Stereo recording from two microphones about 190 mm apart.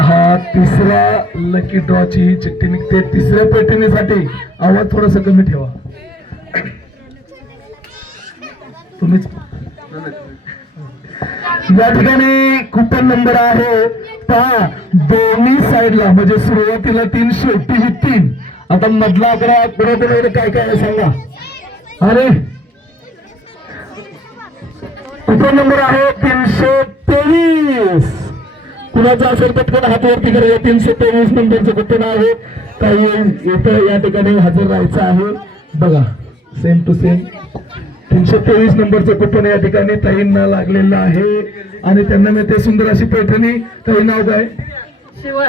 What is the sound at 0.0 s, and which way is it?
A man's voice, 25° left (ahead or behind).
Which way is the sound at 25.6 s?
10° left (ahead or behind).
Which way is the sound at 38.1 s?
35° left (ahead or behind).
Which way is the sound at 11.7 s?
25° left (ahead or behind).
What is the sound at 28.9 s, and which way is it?
Speech, 30° right (ahead or behind).